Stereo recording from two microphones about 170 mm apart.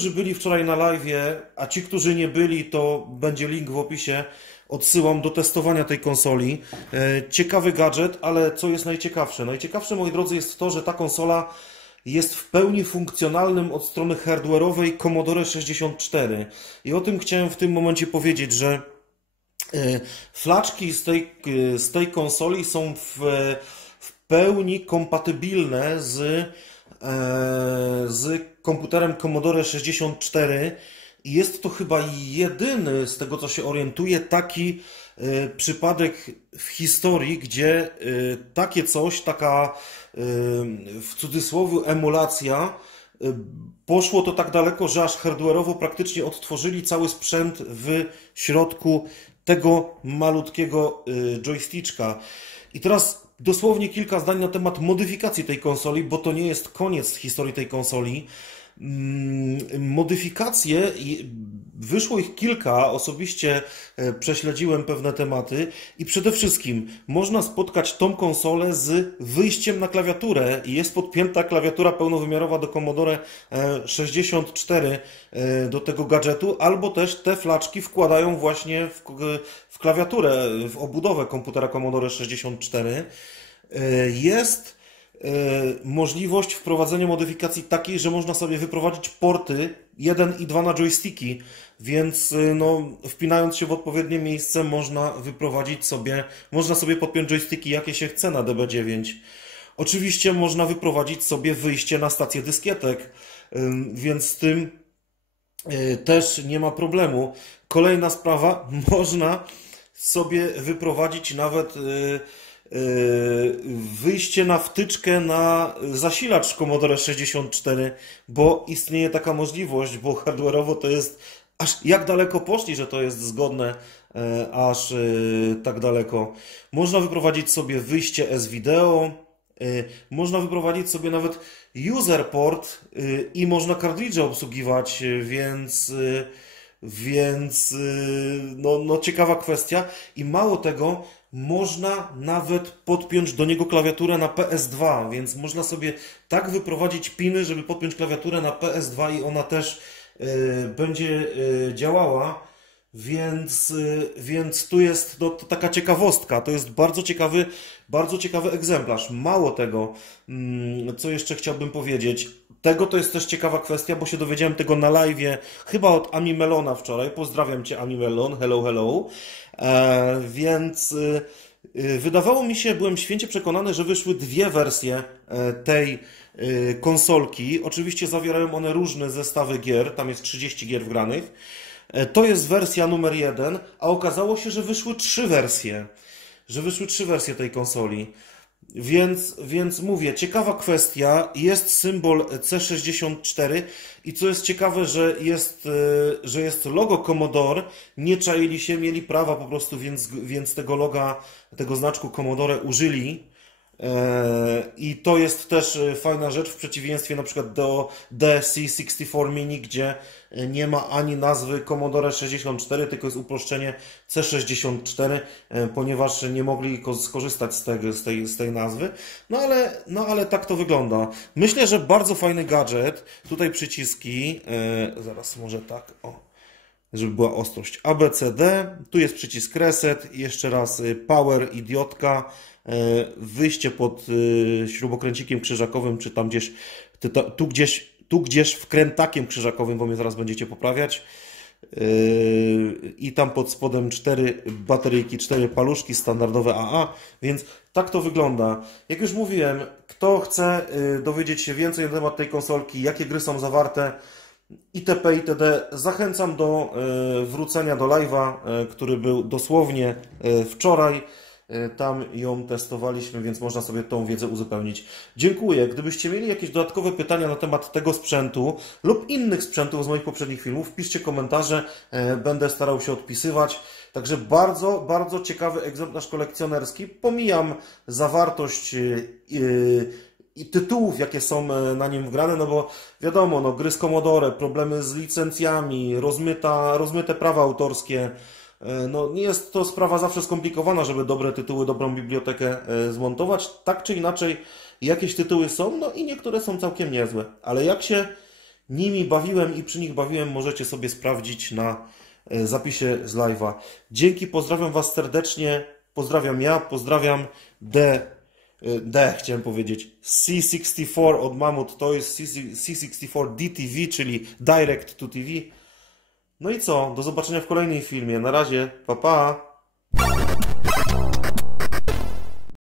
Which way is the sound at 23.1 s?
40° left (ahead or behind).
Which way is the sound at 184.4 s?
35° left (ahead or behind).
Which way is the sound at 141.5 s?
85° left.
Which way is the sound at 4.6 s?
45° left (ahead or behind).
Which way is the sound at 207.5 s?
35° left (ahead or behind).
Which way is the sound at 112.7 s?
40° left (ahead or behind).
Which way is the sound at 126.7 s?
65° left (ahead or behind).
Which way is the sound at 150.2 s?
85° left.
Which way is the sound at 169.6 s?
50° left (ahead or behind).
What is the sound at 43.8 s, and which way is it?
Speech, 35° left (ahead or behind).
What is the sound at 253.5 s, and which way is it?
Speech, 20° left (ahead or behind).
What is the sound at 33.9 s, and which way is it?
Speech, 50° left (ahead or behind).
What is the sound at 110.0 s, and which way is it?
Speech, 50° left (ahead or behind).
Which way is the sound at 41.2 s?
35° left (ahead or behind).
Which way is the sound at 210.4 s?
55° left (ahead or behind).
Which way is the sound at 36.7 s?
60° left (ahead or behind).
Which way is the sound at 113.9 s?
40° left (ahead or behind).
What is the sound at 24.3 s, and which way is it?
Speech, 40° left (ahead or behind).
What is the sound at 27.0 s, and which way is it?
Mantra, 30° left (ahead or behind).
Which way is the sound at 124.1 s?
70° left (ahead or behind).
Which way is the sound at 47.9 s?
60° left (ahead or behind).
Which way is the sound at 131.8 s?
70° left (ahead or behind).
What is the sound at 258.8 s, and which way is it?
Speech, 45° left (ahead or behind).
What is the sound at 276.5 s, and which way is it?
Speech, 20° left (ahead or behind).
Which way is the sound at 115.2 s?
50° left (ahead or behind).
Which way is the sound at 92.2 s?
60° left (ahead or behind).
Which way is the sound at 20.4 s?
40° left (ahead or behind).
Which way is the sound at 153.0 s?
80° left.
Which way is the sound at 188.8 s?
50° left (ahead or behind).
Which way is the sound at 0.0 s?
35° left (ahead or behind).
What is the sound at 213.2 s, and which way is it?
Speech, 45° left (ahead or behind).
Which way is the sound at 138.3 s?
55° left (ahead or behind).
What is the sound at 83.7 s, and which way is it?
Speech, 75° left (ahead or behind).